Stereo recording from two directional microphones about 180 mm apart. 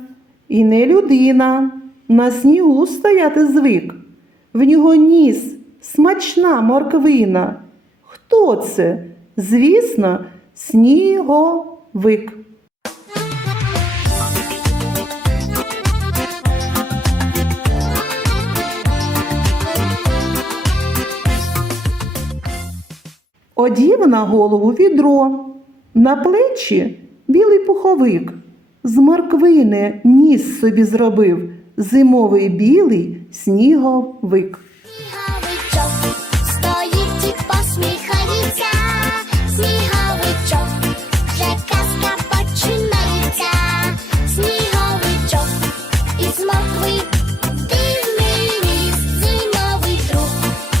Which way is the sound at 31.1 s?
10° right (ahead or behind).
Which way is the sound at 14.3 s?
Centre (ahead or behind).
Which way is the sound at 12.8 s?
Centre (ahead or behind).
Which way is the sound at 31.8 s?
20° right (ahead or behind).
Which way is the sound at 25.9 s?
20° right (ahead or behind).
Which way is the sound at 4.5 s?
20° right (ahead or behind).